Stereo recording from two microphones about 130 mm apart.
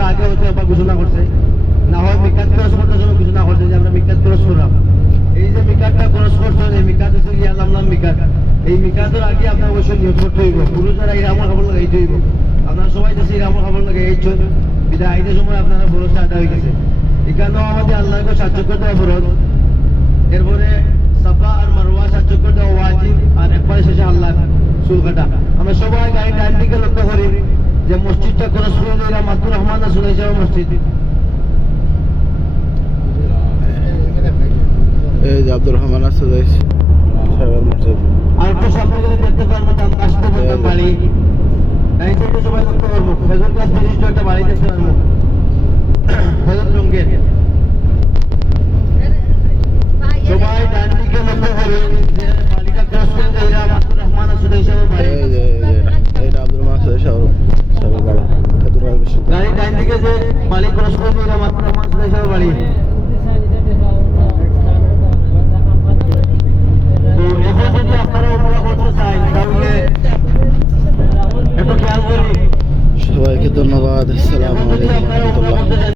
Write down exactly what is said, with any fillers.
আগে হয়তো একবার ঘোষণা করছে, না হয় মিকাত ক্রস করতে জন্য ঘোষণা করছে যে আমরা মিকাত ক্রস করলাম। এই যে মিকাতটা ক্রস করছে, এই মিকাত হচ্ছে গিয়ে আল্লাহ মিকাত। এই মিকাতের আগে আপনার অবশ্যই নিয়োগ করতে হইব। পুরুষরা এই রামর খাবার লাগাইতে হইব। আপনারা সবাই দেশে এই রামর খাবার লাগাই এইছেন, বিদায় আইনের সময় আপনারা ভরসা আদা হয়ে গেছে। এখানেও আমাদের আল্লাহকে সাহায্য করতে হবে ফরজ, এরপরে সাফা আর মারওয়া সাহায্য করতে হবে ওয়াজিব, আর একবারে শেষে আল্লাহ চুল কাটা। আমরা সবাই গাড়ি ডান দিকে লক্ষ্য করি যে মসজিদটা ক্রস করে দিলাম আব্দুর রহমান সুলাই সাহেব মসজিদ, এই যে আব্দুর রহমান সুলাই সাহেবের মসজিদ। আর একটু সামনে গেলে দেখতে পারবো দাম কাশতে বলতাম বাড়ি, ডাইন সাইডে সবাই লক্ষ্য করবো ফেজর ক্লাস বিশিষ্ট একটা বাড়ি দেখতে পারবো ফেজর রঙের। সবাই ডান দিকে লক্ষ্য করবেন যে বাড়িটা ক্রস করে দিলাম আব্দুর রহমান সুলাই সাহেবের বাড়ি, এটা আব্দুর রহমান সুলাই সাহেবের বাড়ি। গাড়ি ডাইন দিকে যে বাড়ি ক্রস করে দিলাম আব্দুর রহমান সুলাই সাহেবের বাড়ি। সবাইকে ধন্যবাদ। আসসালামু আলাইকুম।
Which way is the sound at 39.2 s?
30° left (ahead or behind).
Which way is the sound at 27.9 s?
30° left (ahead or behind).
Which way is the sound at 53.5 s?
30° left (ahead or behind).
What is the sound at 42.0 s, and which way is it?
Vehicle, 20° left (ahead or behind).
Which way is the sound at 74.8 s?
30° left (ahead or behind).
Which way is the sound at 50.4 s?
30° left (ahead or behind).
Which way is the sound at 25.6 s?
35° left (ahead or behind).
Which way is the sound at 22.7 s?
35° left (ahead or behind).